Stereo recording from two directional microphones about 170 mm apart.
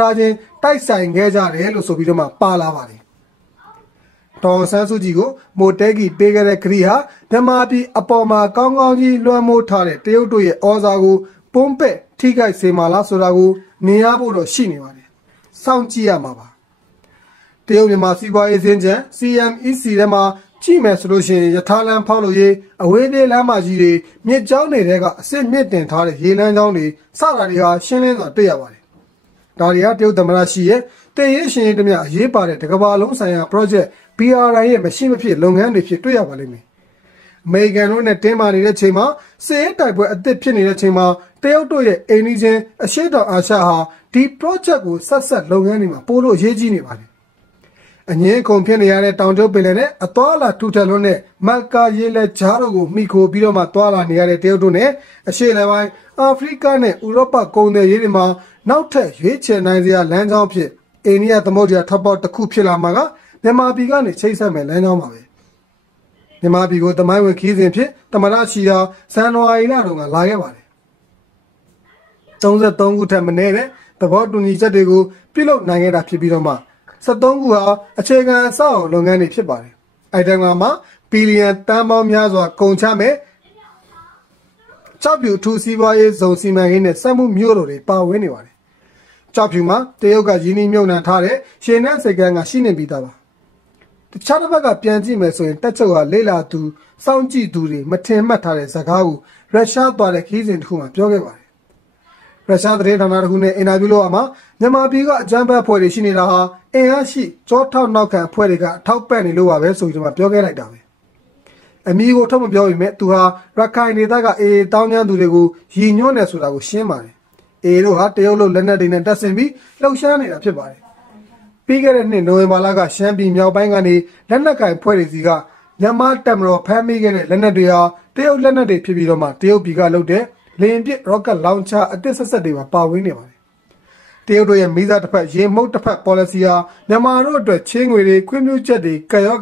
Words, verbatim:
ချင်းတိုက်ဆိုင်ခဲ့ကြတယ်လို့ဆိုပြီးတော့မှပါလာပါတယ်ဒေါ်ဆန်းစုကြည်ကိုမိုတဲကြီးပေးခဲ့တဲ့ခရီးဟာမြန်မာပြည်အပေါ်မှာကောင်းကောင်းကြီးလွှမ်းမိုးထားတဲ့တရုတ်တို့ရဲ့ဩဇာကိုပုံပက်ထိခိုက်စေမှာလားဆိုတာကိုမြင်ရဖို့တော့ရှိနေပါတယ်စောင့်ကြည့်ရမှာပါတရုတ်မြန်မာစီးပွားရေးစင်ကြံ C M E C ထဲမှာကြည့်မယ်ဆိုလို့ရှိရင်ရထားလမ်းဖောက်လို့ရေးအဝေးပြေးလမ်းမကြီးတွေမြစ်ကြောင်းတွေကအစစ်မြစ်တင်ထားတဲ့ရေလမ်းကြောင်းတွေစတာတွေဟာရှင်းလင်းစွာတွေ့ရပါတယ်ဒါတွေကတရုတ်သမ္မတရှိရဲ့တည်ရရှင်ရေးတမျှအရေးပါတဲ့တကမ္ဘာလုံးဆိုင်ရာ project B R I ရဲ့မရှိမဖြစ်လုပ်ငန်းတွေဖြစ်တွေ့ရပါလိမ့်မယ်အမေရိကန်တို့နဲ့တင်းမာနေတဲ့ချိန်မှာစစ်ရေးတိုက်ပွဲအသစ်ဖြစ်နေတဲ့ချိန်မှာတရုတ်တို့ရဲ့အိမ်နီးချင်းအရှေ့တောင်အာရှဟာဒီ project ကိုဆက်ဆက်လုပ်ငန်းတွေမှာပို့လို့ရေးကြီးနေပါတယ်အငင်းကုန်ဖြစ်နေရတဲ့တောင်ကျုပ်ပင်လယ်နဲ့အသွာလာထူထပ်လွန်းတဲ့မက်ကာရေလက်ဂျားတို့ကိုမိခိုပြီးတော့မှသွာလာနေရတဲ့တရုတ်တို့နဲ့အရှေ့လေပိုင်းအာဖရိကနဲ့ဥရောပကုန်သွယ်ရေးတွေမှာနောက်ထပ်ရွေးချယ်နိုင်စရာလမ်းကြောင်းဖြစ်အိန္ဒိယသမုဒ္ဒရာထပ်ပေါက်တစ်ခုဖြစ်လာမှာကမြန်မာပြည်ကနေချိတ်ဆက်မဲ့လမ်းကြောင်းပါပဲမြန်မာပြည်ကိုတမိုင်းဝင်ခီးစဉ်ဖြစ်တမရရှိရာဇန်နဝါရီလတုန်းကလာခဲ့ပါတယ်သုံးဆယ်သုံးခုထက်မနည်းတဲ့သဘောတူညီချက်တွေကိုပြုလုပ်နိုင်ခဲ့တာဖြစ်ပြီးတော့မှဆယ်သုံးခုဟာအခြေခံအဆောက်အအုံလုပ်ငန်းတွေဖြစ်ပါတယ်အဲ့ဒီမှာဘီလီယံတန်ပေါင်းများစွာကုန်ချမဲ့ကျောက်ဖြူထူစီးပွားရေးဇုံစီမံကိန်းနဲ့စက်မှုမျိုးလိုတွေပါဝင်နေပါတယ်ကျောက်ဖြူမှာတရုတ်ကရင်းနှီးမြှုပ်နှံထားတဲ့ရှေ့နဲ့စိတ်ကန်းကရှိနေပြီးသားပါတခြားတစ်ဘက်ကပြန်ကြည့်မယ်ဆိုရင်တက်ချုပ်ကလေးလာသူစောင့်ကြည့်သူတွေမထင်မှတ်ထားတဲ့ဇာတ်ကားကိုရုရှားသွားတဲ့ခီးစဉ်တစ်ခုမှပြောခဲ့ပါတယ်ရုရှားသတင်းဌာနတစ်ခုနဲ့အင်တာဗျူးလုပ်ရမှာမြန်မာပြည်ကအကြမ်းဖက်ဖွဲ့တွေရှိနေတာဟာအင်အားရှိကြောထောက်နောက်ခံဖွဲ့တွေကအထောက်ပံ့နေလို့ပါပဲဆိုပြီးတော့ပြောခဲ့လိုက်တာပဲအမီကိုထုတ်မပြောပေမဲ့သူဟာရခိုင်ဒေသကအေးတောင်းကျမ်းသူတွေကိုရည်ညွှန်းတယ်ဆိုတာကိုရှင်းပါတယ်အေးတို့ဟာတရုတ်လိုလက်နက်တွေနဲ့တပ်ဆင်ပြီးလှုပ်ရှားနေတာဖြစ်ပါတယ်ပြီးခဲ့တဲ့နှစ်နိုဝင်ဘာလကရှမ်းပြည်မြောက်ပိုင်းကနေလက်နက်ကင်ဖွဲ့တွေစီကမြန်မာတပ်မတော်ဖမ်းမိခဲ့တဲ့လက်နက်တွေဟာတရုတ်လက်နက်တွေဖြစ်ပြီးတော့မှတရုတ်ပြည်ကလုပ်တဲ့လင်းပစ် rocket launcher အသစ်ဆက်ဆက်တွေပါပါဝင်နေပါတယ်တရုတ်တို့ရဲ့မိသားတစ်ဖက်ရေမုတ်တစ်ဖက် policy ဟာမြန်မာတို့အတွက်ချင်းငွေတွေခွင့်ပြုချက်တွေကရော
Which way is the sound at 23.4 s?
15° left (ahead or behind).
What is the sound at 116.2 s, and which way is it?
Speech, 20° left (ahead or behind).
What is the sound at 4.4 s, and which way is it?
Speech, 15° left (ahead or behind).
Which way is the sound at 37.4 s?
10° left (ahead or behind).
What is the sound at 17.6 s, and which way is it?
Speech, 20° left (ahead or behind).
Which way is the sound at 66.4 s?
15° left (ahead or behind).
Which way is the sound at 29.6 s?
20° left (ahead or behind).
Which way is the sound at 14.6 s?
15° left (ahead or behind).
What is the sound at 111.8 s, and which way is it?
A man's voice, 15° left (ahead or behind).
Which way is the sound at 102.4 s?
20° left (ahead or behind).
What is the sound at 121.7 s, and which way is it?
Speech, 10° left (ahead or behind).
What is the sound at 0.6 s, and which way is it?
Speech, 15° left (ahead or behind).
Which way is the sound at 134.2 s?
20° left (ahead or behind).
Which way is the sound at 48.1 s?
20° left (ahead or behind).